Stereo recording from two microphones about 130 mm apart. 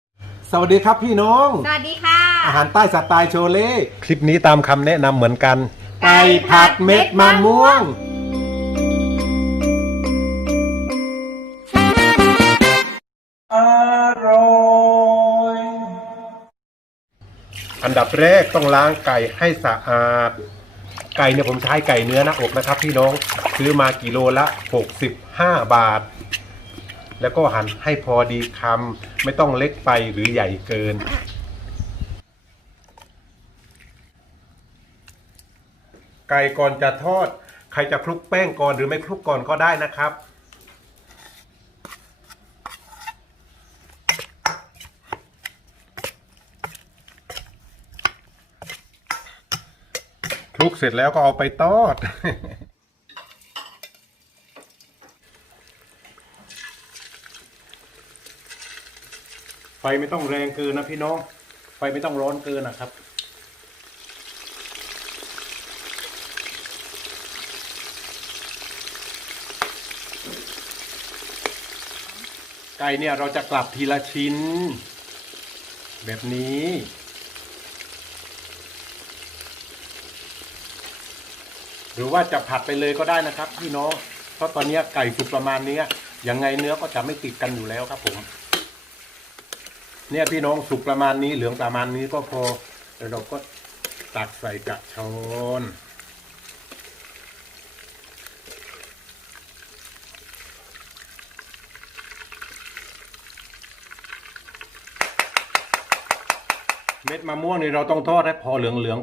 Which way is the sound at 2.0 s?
15° right (ahead or behind).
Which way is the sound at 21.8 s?
Centre (ahead or behind).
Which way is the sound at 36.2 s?
10° right (ahead or behind).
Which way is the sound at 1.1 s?
20° right (ahead or behind).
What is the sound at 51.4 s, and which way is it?
Speech, 15° right (ahead or behind).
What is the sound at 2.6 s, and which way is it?
Speech, 25° right (ahead or behind).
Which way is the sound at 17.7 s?
Centre (ahead or behind).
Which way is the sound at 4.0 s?
10° right (ahead or behind).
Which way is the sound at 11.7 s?
Centre (ahead or behind).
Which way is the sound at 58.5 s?
Centre (ahead or behind).